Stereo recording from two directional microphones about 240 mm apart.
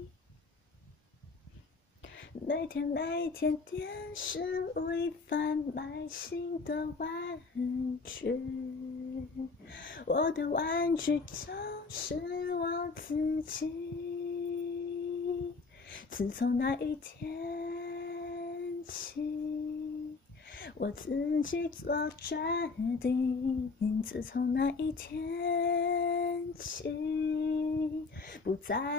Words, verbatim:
每天每天电视里贩卖新的玩具，我的玩具就是我自己。自从那一天起，我自己做决定。自从那一天起，不再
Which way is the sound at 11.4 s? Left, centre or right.
Left.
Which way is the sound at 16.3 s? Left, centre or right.
Left.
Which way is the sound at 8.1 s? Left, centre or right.
Left.